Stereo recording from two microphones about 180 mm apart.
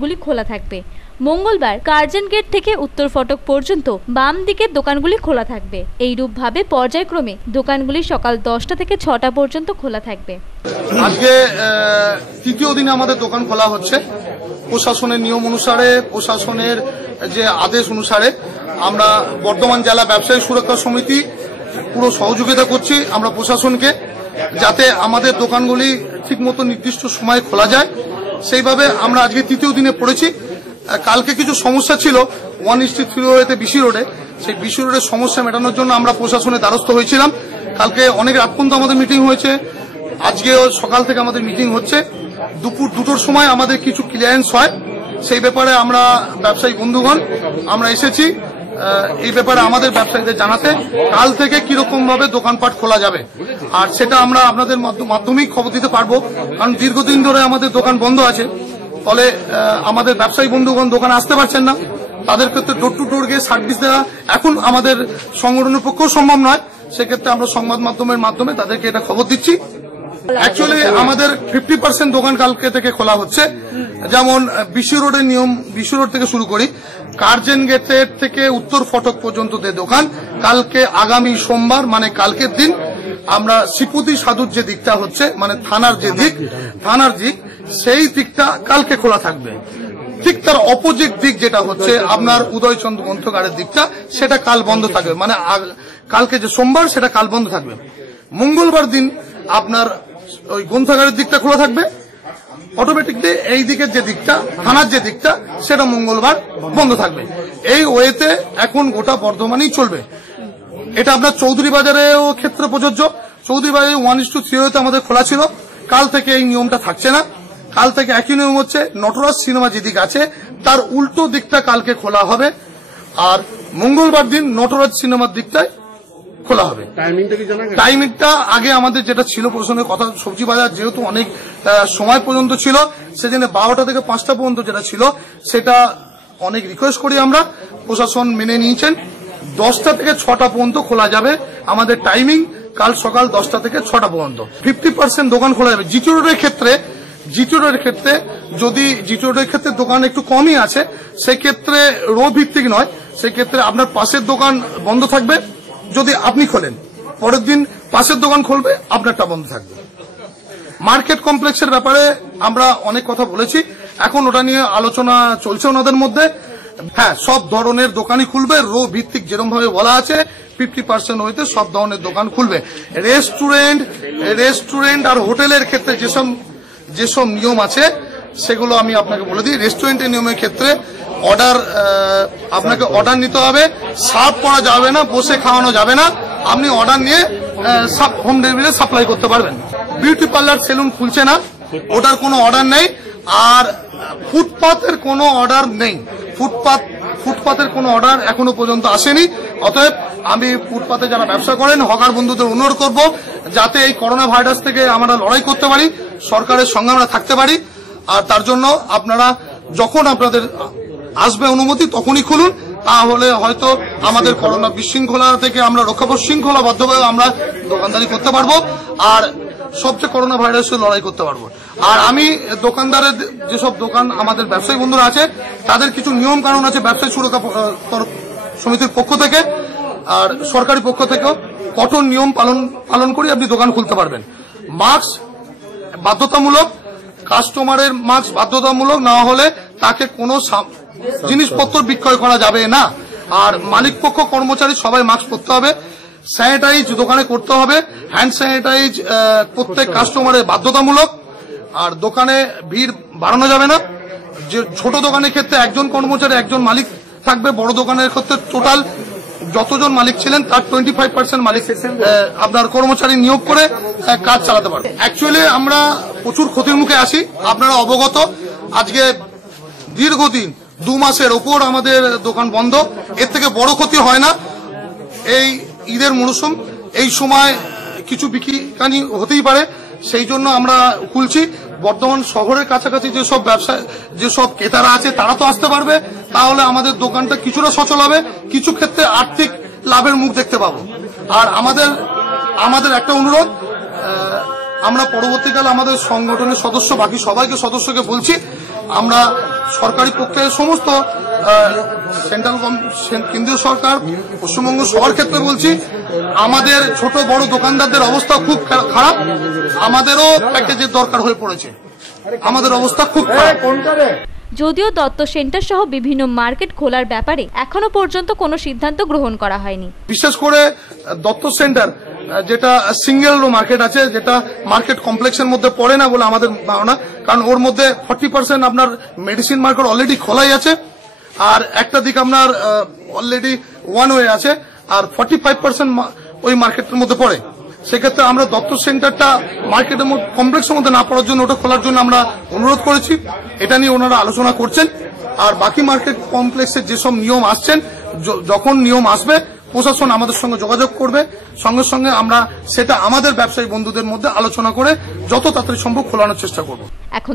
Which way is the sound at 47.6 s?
10° right (ahead or behind).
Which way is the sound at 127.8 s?
10° right (ahead or behind).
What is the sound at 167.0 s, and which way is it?
A man's voice, 10° right (ahead or behind).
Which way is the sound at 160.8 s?
10° right (ahead or behind).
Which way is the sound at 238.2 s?
10° right (ahead or behind).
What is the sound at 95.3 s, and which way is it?
A man's voice, 10° right (ahead or behind).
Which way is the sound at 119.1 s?
15° right (ahead or behind).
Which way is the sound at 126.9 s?
60° right (ahead or behind).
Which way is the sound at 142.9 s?
10° right (ahead or behind).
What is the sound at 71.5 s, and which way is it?
A man's voice, 10° right (ahead or behind).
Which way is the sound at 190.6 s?
10° right (ahead or behind).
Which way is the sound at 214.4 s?
5° right (ahead or behind).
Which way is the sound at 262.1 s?
10° right (ahead or behind).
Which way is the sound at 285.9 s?
10° right (ahead or behind).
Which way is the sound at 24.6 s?
5° right (ahead or behind).